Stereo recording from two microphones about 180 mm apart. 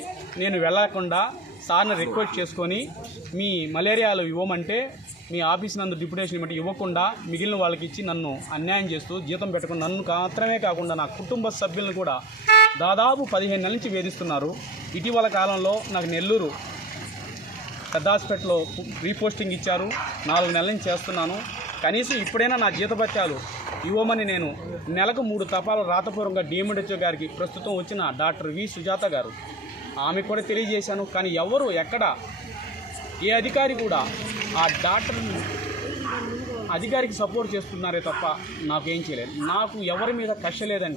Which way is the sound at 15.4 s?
20° left (ahead or behind).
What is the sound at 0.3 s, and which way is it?
Speech, 25° left (ahead or behind).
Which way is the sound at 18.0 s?
25° left (ahead or behind).